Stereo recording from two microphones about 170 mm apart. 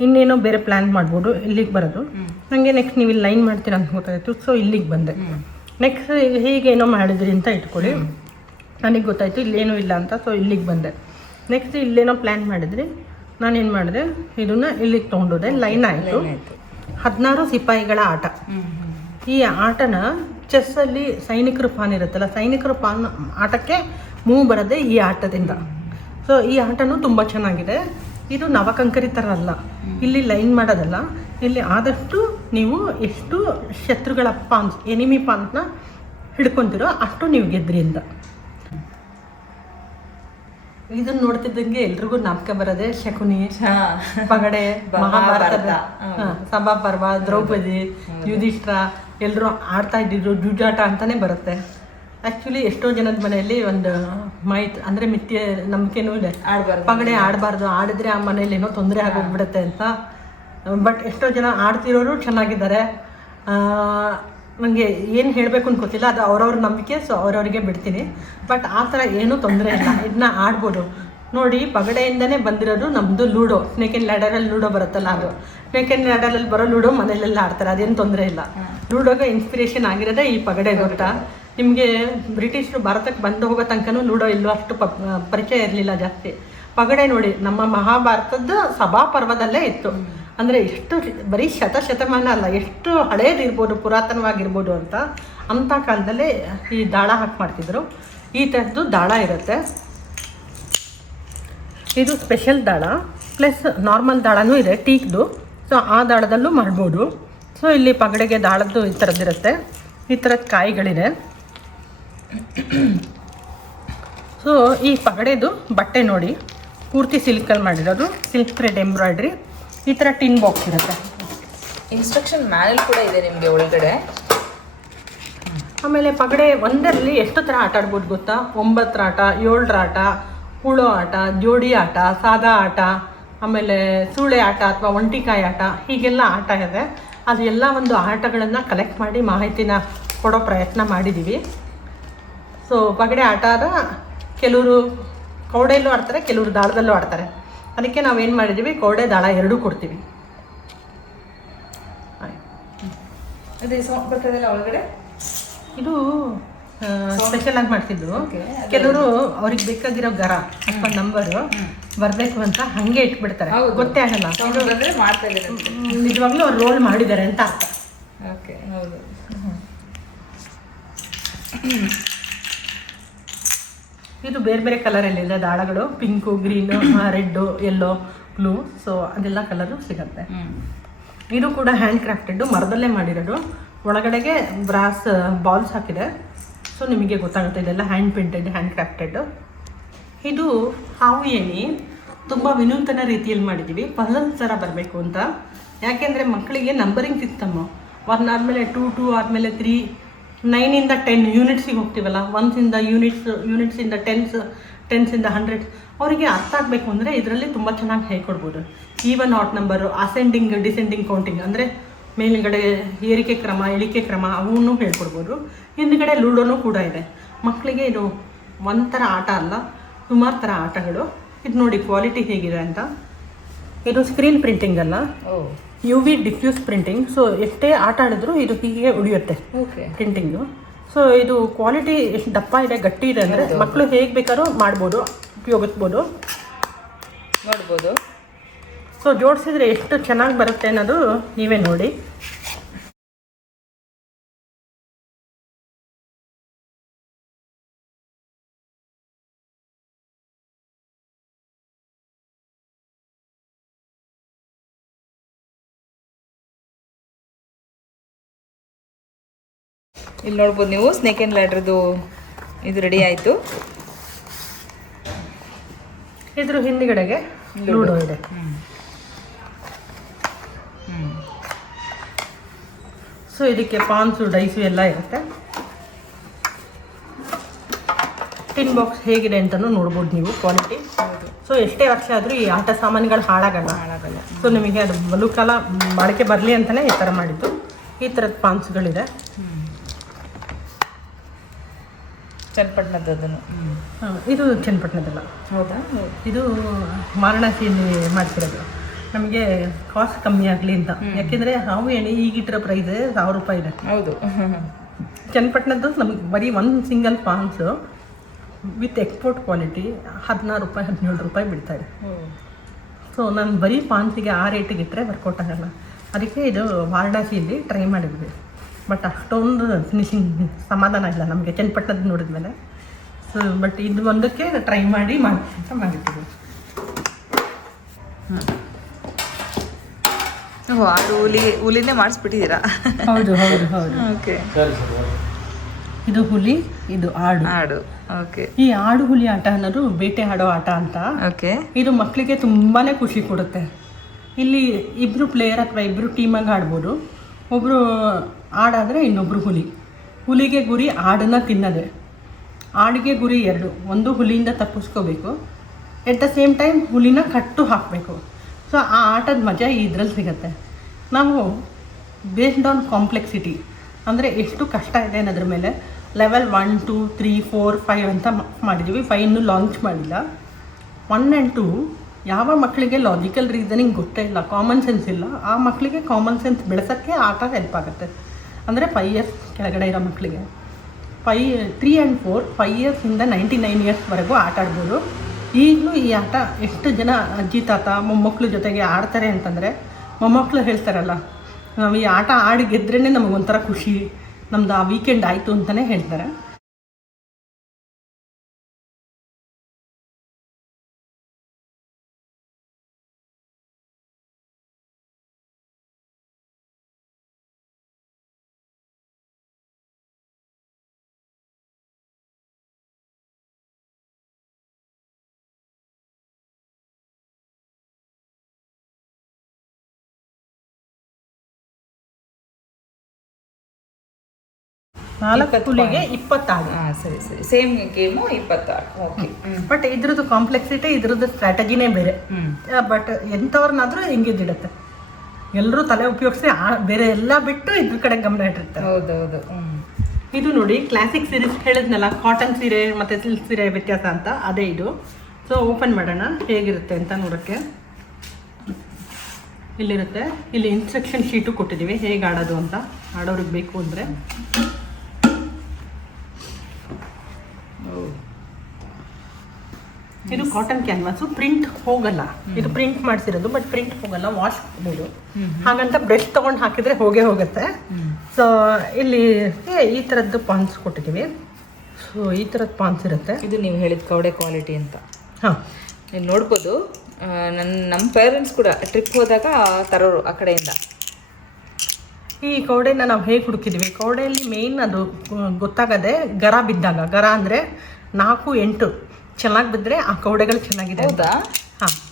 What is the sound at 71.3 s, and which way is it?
Speech, 5° left (ahead or behind).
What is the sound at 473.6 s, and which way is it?
Speech, 50° left (ahead or behind).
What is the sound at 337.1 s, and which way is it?
A woman's voice, centre (ahead or behind).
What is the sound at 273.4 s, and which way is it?
A woman's voice, centre (ahead or behind).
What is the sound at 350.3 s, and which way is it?
A woman's voice, 5° left (ahead or behind).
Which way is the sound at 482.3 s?
10° left (ahead or behind).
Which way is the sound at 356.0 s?
5° left (ahead or behind).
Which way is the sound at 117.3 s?
Centre (ahead or behind).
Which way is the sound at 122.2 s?
65° left (ahead or behind).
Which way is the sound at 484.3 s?
15° left (ahead or behind).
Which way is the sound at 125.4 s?
5° left (ahead or behind).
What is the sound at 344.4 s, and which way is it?
A woman's voice, 5° left (ahead or behind).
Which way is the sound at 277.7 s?
25° left (ahead or behind).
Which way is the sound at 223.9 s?
10° right (ahead or behind).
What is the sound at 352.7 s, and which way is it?
A woman's voice, 5° left (ahead or behind).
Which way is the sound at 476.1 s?
55° left (ahead or behind).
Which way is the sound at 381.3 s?
5° left (ahead or behind).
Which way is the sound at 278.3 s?
5° left (ahead or behind).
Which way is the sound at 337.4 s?
15° left (ahead or behind).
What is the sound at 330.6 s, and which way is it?
Speech, 15° left (ahead or behind).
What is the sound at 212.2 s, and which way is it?
A woman's voice, centre (ahead or behind).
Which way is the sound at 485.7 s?
5° left (ahead or behind).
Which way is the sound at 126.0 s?
5° right (ahead or behind).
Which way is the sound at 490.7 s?
65° left (ahead or behind).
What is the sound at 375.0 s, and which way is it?
A woman's voice, 5° left (ahead or behind).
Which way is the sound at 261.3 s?
70° left (ahead or behind).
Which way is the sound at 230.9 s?
25° right (ahead or behind).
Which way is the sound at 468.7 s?
Centre (ahead or behind).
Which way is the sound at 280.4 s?
15° right (ahead or behind).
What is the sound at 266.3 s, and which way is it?
A woman's voice, centre (ahead or behind).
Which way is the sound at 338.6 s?
5° left (ahead or behind).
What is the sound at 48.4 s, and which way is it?
A woman's voice, centre (ahead or behind).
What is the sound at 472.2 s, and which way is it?
A woman's voice, 5° left (ahead or behind).